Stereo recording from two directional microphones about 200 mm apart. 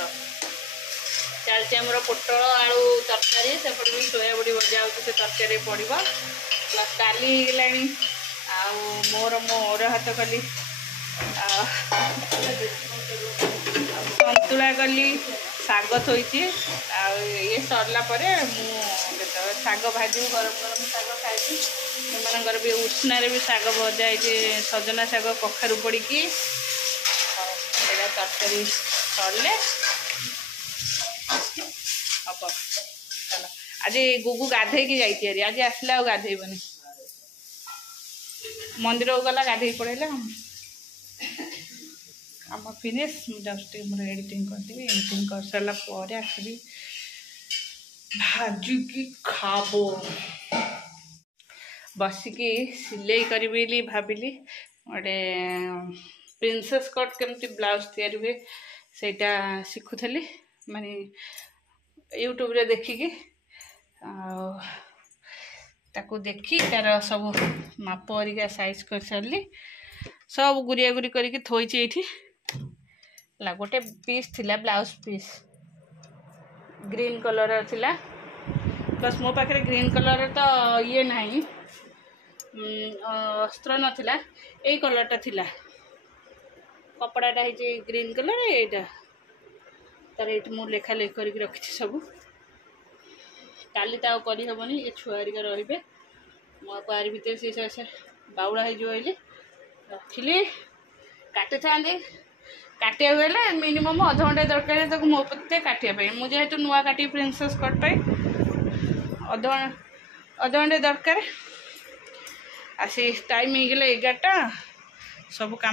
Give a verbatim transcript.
चलती आमर पोटल आलू तरकारी सेपटे भी सोयाबड़ी भजा हो से तरकारी पड़ो प्लस डाली होगा मोर मो अर हाथ कली सतुला कली शाग थोड़ी ये सरला शाग भाजी गरम गरम शाग खाई से भी उष्णार भी शाग भजा है सजना शाग कखारू पड़ी तरकारी सरले हम चल आज गुगु गाधे की जाइए आज आसला आ गाधेबनी मंदिर को गला गाधे पड़ेगा कम finish just more editing करदेवी editing कर सारा पर आसबी भाजिकी खाब बसिकी सिलाई करी भाविली गोटे प्रिंसेस कट केमती ब्लाउज तैयारी हुए सेटा शिखुली माने यूट्यूब रे देखिकी ताकू देखी तार सब माप हरिका साइज कर सारी सब गुरिया गुरी करके थोड़ी ये गोटे पीस थिला ब्लाउज पीस ग्रीन कलर थिला प्लस मो पाखे ग्रीन कलर तो ये नहीं अस्त्र नाला ये कलरटा थिला कपड़ाटा है ग्रीन कलर यहाँ तार ये मुझे लेखा लेख कर रखी सब काली तो करहबनी ये छुआरिका रे मुझे भितर सी से बाउला हो रखिली काटी था काटिया गले मिनिमम अध घंटे दरकार तक मो पते काटियापी मुझे नुआ काटी प्रिंसेस कट पाई अध अध घंटे दरकार आसी टाइम हो गला एगारटा सब काम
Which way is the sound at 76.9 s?
10° right (ahead or behind).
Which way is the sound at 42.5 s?
5° right (ahead or behind).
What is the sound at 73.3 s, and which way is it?
A woman's voice, 10° right (ahead or behind).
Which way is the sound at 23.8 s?
5° left (ahead or behind).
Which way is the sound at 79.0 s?
15° left (ahead or behind).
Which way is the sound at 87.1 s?
20° left (ahead or behind).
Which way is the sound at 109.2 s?
5° right (ahead or behind).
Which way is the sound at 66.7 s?
10° right (ahead or behind).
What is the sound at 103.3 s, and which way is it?
A man's voice, 15° left (ahead or behind).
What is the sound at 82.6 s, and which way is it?
A woman's voice, 15° left (ahead or behind).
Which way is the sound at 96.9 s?
20° left (ahead or behind).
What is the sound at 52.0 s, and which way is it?
Speech, 5° right (ahead or behind).